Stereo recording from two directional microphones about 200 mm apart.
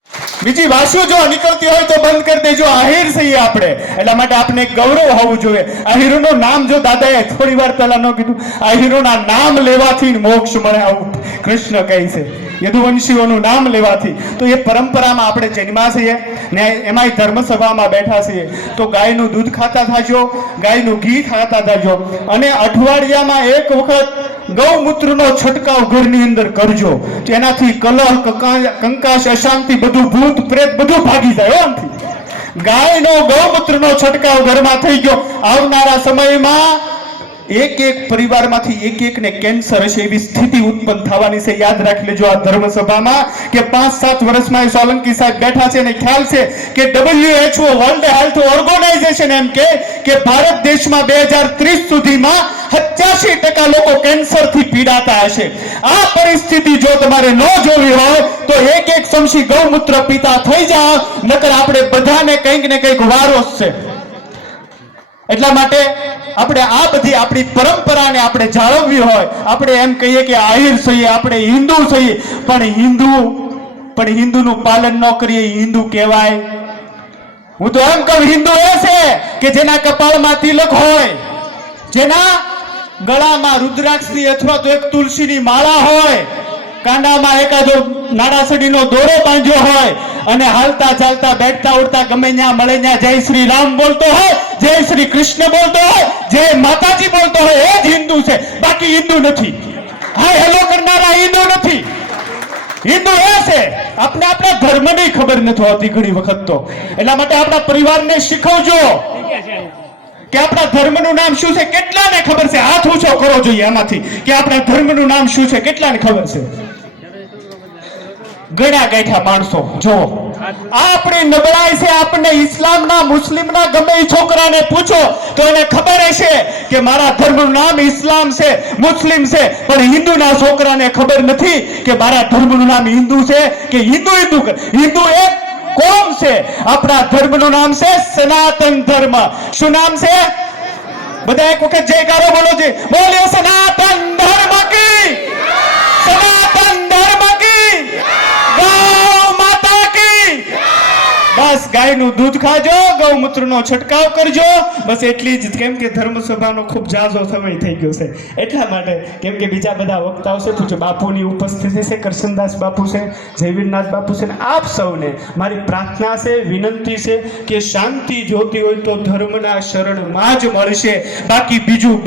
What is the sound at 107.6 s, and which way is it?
A man's voice, 30° left (ahead or behind).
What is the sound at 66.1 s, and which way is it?
A man's voice, 30° left (ahead or behind).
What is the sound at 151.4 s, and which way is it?
A man's voice, 35° left (ahead or behind).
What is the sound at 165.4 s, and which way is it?
A man's voice, 15° left (ahead or behind).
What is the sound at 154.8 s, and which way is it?
A man's voice, 45° left (ahead or behind).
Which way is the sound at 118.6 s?
30° left (ahead or behind).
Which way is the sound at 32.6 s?
30° left (ahead or behind).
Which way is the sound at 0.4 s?
30° left (ahead or behind).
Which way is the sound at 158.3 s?
35° left (ahead or behind).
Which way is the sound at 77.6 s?
30° left (ahead or behind).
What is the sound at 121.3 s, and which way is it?
A man's voice, 25° left (ahead or behind).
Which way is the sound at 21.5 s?
35° left (ahead or behind).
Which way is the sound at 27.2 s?
40° left (ahead or behind).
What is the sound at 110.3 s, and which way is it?
A man's voice, 35° left (ahead or behind).